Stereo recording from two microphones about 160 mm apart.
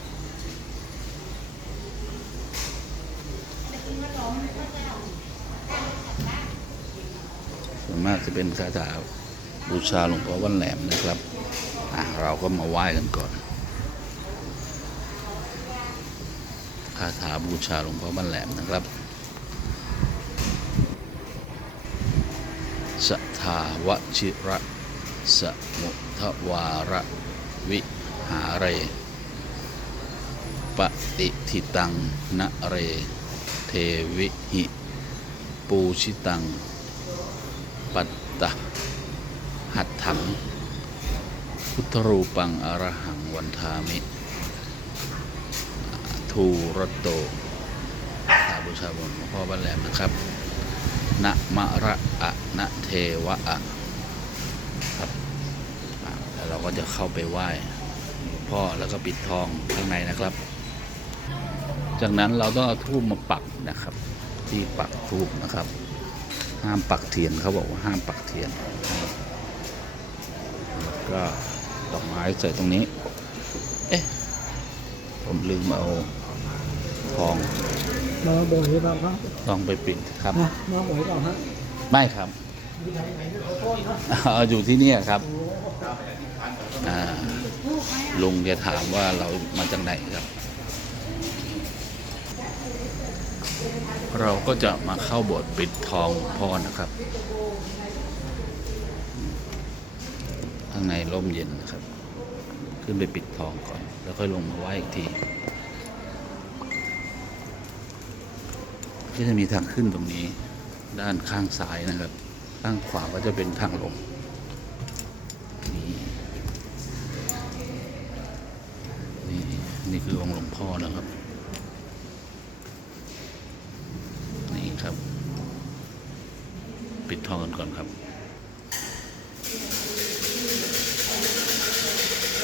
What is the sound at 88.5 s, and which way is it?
Speech, centre (ahead or behind).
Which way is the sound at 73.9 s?
5° right (ahead or behind).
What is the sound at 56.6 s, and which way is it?
Speech, 5° left (ahead or behind).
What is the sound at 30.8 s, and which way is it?
Speech, 5° left (ahead or behind).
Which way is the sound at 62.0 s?
Centre (ahead or behind).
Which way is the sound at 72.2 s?
5° right (ahead or behind).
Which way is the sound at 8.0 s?
15° right (ahead or behind).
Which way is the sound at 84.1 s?
10° right (ahead or behind).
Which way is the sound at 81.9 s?
30° right (ahead or behind).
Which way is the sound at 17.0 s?
5° right (ahead or behind).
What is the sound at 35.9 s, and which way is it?
Speech, 5° left (ahead or behind).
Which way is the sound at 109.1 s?
5° right (ahead or behind).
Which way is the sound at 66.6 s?
15° right (ahead or behind).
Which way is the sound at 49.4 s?
Centre (ahead or behind).